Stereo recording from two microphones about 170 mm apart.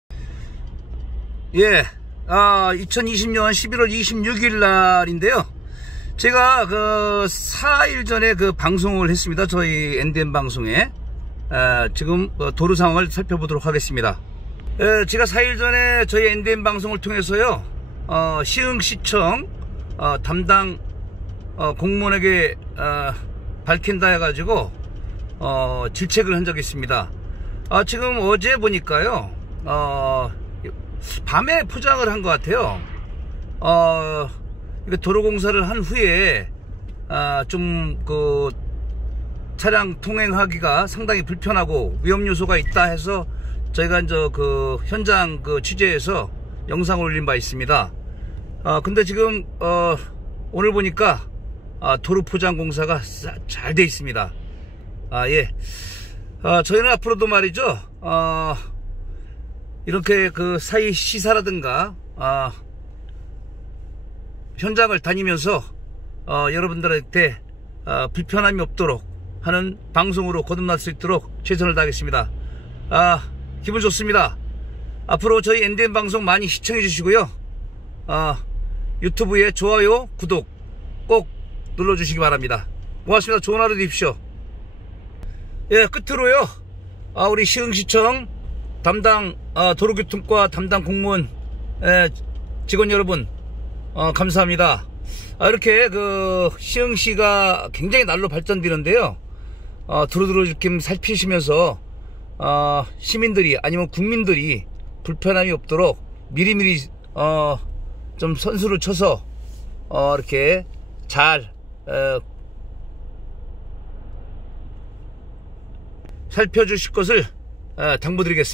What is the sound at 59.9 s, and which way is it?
Speech, 15° left (ahead or behind).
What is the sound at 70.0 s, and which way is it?
Speech, 10° left (ahead or behind).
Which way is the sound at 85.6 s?
15° left (ahead or behind).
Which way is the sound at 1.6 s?
10° left (ahead or behind).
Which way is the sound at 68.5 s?
10° left (ahead or behind).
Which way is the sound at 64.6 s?
10° left (ahead or behind).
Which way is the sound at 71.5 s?
10° left (ahead or behind).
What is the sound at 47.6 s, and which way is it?
Speech, 15° left (ahead or behind).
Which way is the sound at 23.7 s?
10° left (ahead or behind).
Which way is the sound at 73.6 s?
10° left (ahead or behind).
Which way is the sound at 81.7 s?
10° left (ahead or behind).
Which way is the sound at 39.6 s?
15° left (ahead or behind).